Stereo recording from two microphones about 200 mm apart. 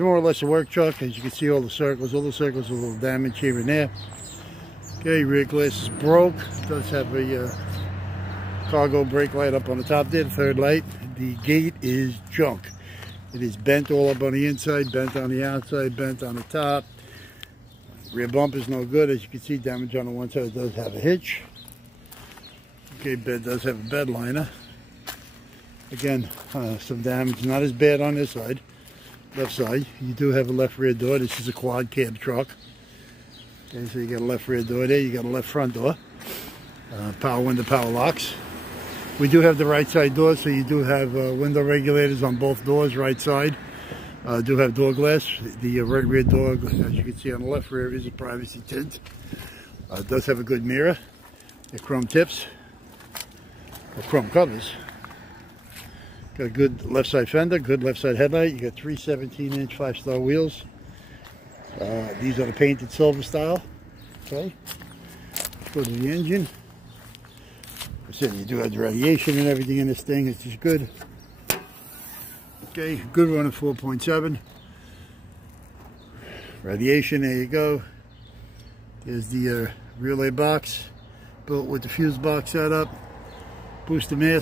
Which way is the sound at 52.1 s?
Centre (ahead or behind).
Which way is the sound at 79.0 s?
15° right (ahead or behind).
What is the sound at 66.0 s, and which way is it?
Speech, 10° right (ahead or behind).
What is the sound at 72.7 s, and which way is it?
Speech, centre (ahead or behind).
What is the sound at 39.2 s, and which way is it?
Speech, 5° right (ahead or behind).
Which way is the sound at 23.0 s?
Centre (ahead or behind).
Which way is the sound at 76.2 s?
5° left (ahead or behind).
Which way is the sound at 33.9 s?
5° right (ahead or behind).